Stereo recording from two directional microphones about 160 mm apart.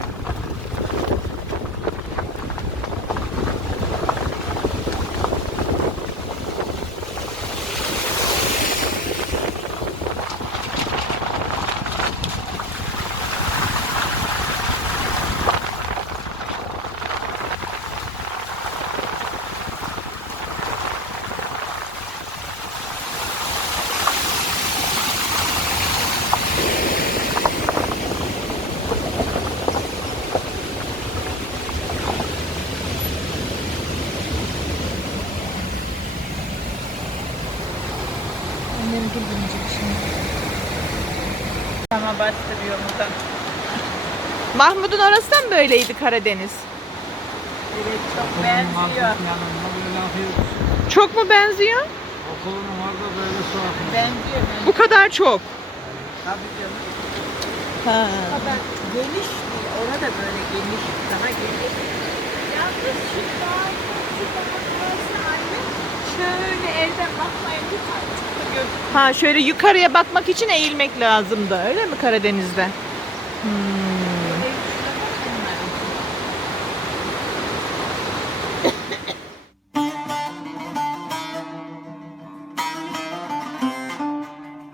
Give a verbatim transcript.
Ama bastırıyor burada. Mahmut'un orası da mı böyleydi Karadeniz? Evet, çok benziyor. Çok mu benziyor? Okulun orada böyle su akıyor. Benziyor. Bu kadar çok. Tabii canım. Ha. Bu kadar geniş değil. Orada böyle geniş, daha geniş. Yalnız şu daha şu daha anne şöyle elden bakmayınca çıkıyor. Ha, şöyle yukarıya bakmak için eğilmek lazımdı. Öyle mi Karadeniz'de? Hmm.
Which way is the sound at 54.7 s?
Centre (ahead or behind).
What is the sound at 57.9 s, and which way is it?
Speech, 25° left (ahead or behind).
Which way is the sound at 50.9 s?
5° left (ahead or behind).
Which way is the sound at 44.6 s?
Centre (ahead or behind).